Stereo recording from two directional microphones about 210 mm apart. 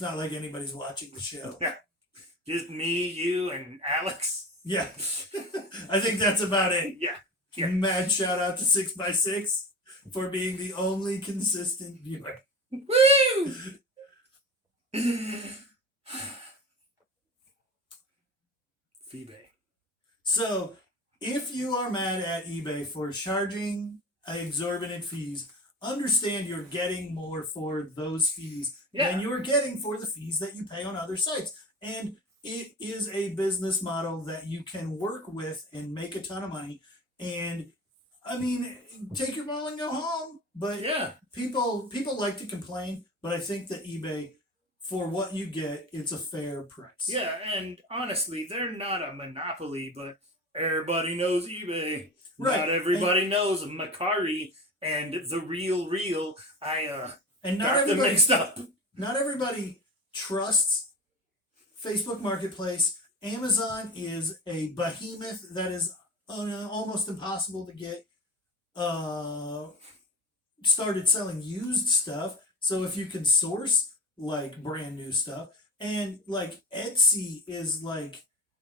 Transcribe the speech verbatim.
It's not like anybody's watching the show. Yeah. Just me, you, and Alex. Yeah. I think that's about it. Yeah. yeah. Mad shout out to six by six for being the only consistent viewer. Woo! eBay. So, if you are mad at eBay for charging exorbitant fees, understand you're getting more for those fees yeah. than you're getting for the fees that you pay on other sites. And it is a business model that you can work with and make a ton of money. And I mean, take your ball and go home. But yeah, people people like to complain, but I think that eBay, for what you get, it's a fair price. Yeah, and honestly, they're not a monopoly, but everybody knows eBay. Right. Not everybody and, knows Macari and The Real Real. I uh and not got them mixed up. Not everybody trusts Facebook Marketplace. Amazon is a behemoth that is uh, almost impossible to get uh started selling used stuff. So if you can source like brand new stuff, and like Etsy is like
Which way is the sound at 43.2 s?
20° left (ahead or behind).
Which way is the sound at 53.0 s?
30° right (ahead or behind).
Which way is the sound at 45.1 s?
20° left (ahead or behind).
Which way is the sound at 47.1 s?
25° right (ahead or behind).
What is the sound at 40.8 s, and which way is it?
Speech, 25° right (ahead or behind).